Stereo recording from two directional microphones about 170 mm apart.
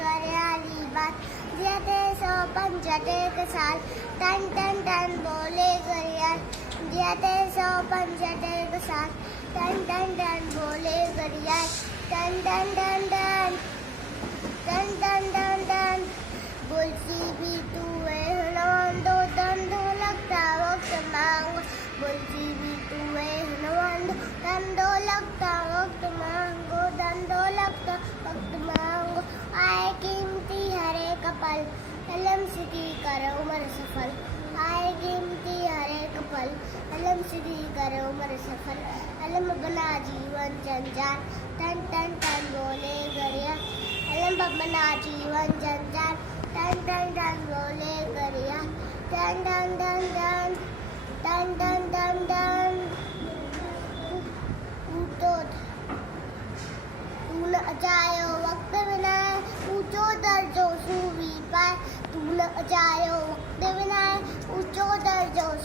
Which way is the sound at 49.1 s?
15° right (ahead or behind).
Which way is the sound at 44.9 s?
15° right (ahead or behind).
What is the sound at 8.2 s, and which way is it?
A child's voice, 10° right (ahead or behind).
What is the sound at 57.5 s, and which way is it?
Child singing, 15° right (ahead or behind).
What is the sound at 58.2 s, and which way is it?
Child singing, 40° right (ahead or behind).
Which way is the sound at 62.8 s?
35° right (ahead or behind).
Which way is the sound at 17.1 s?
10° left (ahead or behind).